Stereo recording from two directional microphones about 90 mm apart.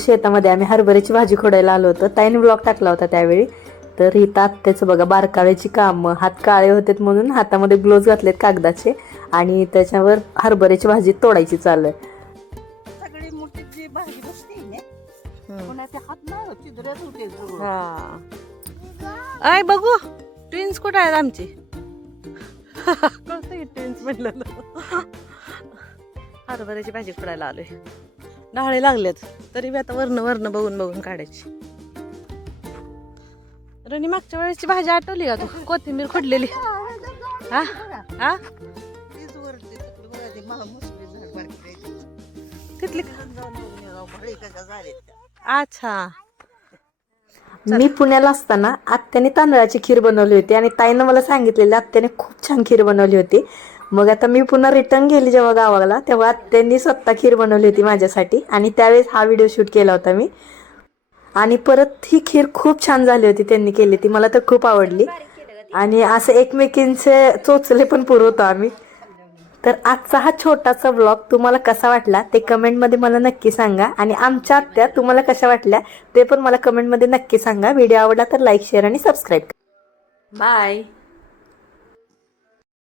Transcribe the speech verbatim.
शेतामध्ये आम्ही हरभऱ्याची भाजी खोडायला आलो होतो. ताईने ब्लॉग टाकला होता त्यावेळी. तर ही आत्याचं बघा बारकाळ्याची कामं. हात काळे होतेत म्हणून हातामध्ये ग्लोव्ज घातलेत कागदाचे आणि त्याच्यावर हरभऱ्याची भाजी तोडायची चालू आहे. सगळी मोठी जी भाजी बसते कोणाचे हात नाही चिदऱ्यात होते. हा आय बघू ट्विन्स कुठे आहेत आमची. कसं ट्विन्स म्हटलं. हरभऱ्याची भाजी खोडायला आलोय. डाळे लागलेत तरी बी आता वर्ण वर्ण बघून बघून काढायची. रणी मागच्या वेळेसची भाजी आठवली का तू. कोथिंबीर खोडलेली. हा हा तिथली. अच्छा मी पुण्याला असताना आत्याने तांदळाची खीर बनवली होती आणि ताईनं मला सांगितलेलं आत्याने खूप छान खीर बनवली होती. मग आता मी पुन्हा रिटर्न गेली जेव्हा गावाला तेव्हा आत्यांनी स्वतः खीर बनवली होती माझ्यासाठी आणि त्यावेळेस हा व्हिडिओ शूट केला होता मी. आणि परत ही खीर खूप छान झाली होती त्यांनी केली ती. मला तर खूप आवडली आणि असं एकमेकींचे चोचले पण पुरवतो आम्ही. तर आजचा हा छोटासा व्लॉग तुम्हाला कसा वाटला ते कमेंटमध्ये मला नक्की सांगा आणि आमच्या आत्या तुम्हाला कशा वाटल्या ते पण मला कमेंटमध्ये नक्की सांगा. व्हिडिओ आवडला तर लाईक शेअर आणि सबस्क्राईब करा. बाय.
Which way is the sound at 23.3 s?
Centre (ahead or behind).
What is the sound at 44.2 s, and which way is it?
Speech, 90° left.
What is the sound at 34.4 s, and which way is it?
Speech, 40° left (ahead or behind).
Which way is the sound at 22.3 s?
5° right (ahead or behind).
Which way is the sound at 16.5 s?
70° left (ahead or behind).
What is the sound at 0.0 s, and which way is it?
A woman's voice, 40° left (ahead or behind).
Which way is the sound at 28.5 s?
50° left (ahead or behind).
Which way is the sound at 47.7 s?
35° left (ahead or behind).